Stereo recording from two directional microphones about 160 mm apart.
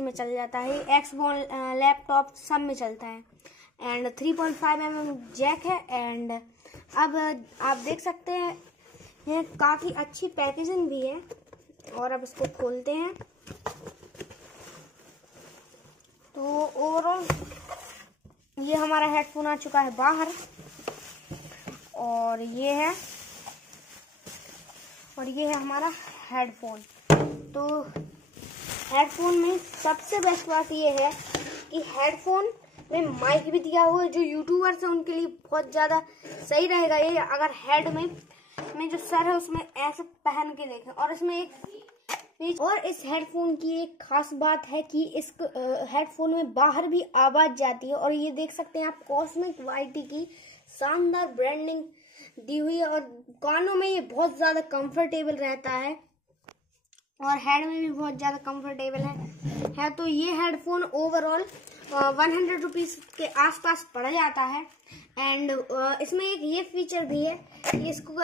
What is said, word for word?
में चल जाता है, एक्स बॉन लैपटॉप सब में चलता है। And three point five M M Jack है। एंड अब आप देख सकते हैं काफ़ी अच्छी पैकेजिंग भी है। और अब इसको खोलते हैं तो ओवरऑल ये हमारा हेडफोन आ चुका है बाहर, और ये है और ये है हमारा हेडफोन। तो हेडफोन में सबसे बेस्ट बात ये है कि हेडफोन में माइक भी दिया हुआ है, जो यूट्यूबर्स हैं उनके लिए बहुत ज़्यादा सही रहेगा ये, अगर हेड में में जो सर है उसमें ऐसे पहन के देखें। और इसमें एक और इस हेडफोन की एक खास बात है कि इस हेडफोन में बाहर भी आवाज़ जाती है। और ये देख सकते हैं आप कॉस्मिक वाईटी की शानदार ब्रांडिंग दी हुई है, और कानों में ये बहुत ज़्यादा कंफर्टेबल रहता है और हेड में भी बहुत ज़्यादा कंफर्टेबल है है तो ये headphone overall one hundred rupees के आसपास पड़ जाता है। एंड uh, इसमें एक ये फीचर भी है कि इसको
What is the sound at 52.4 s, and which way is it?
Speech, 20° left (ahead or behind).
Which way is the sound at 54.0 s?
20° left (ahead or behind).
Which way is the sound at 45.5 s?
20° left (ahead or behind).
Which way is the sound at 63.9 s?
30° left (ahead or behind).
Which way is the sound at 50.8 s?
35° left (ahead or behind).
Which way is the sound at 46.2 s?
20° left (ahead or behind).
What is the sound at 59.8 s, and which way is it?
Speech, 10° left (ahead or behind).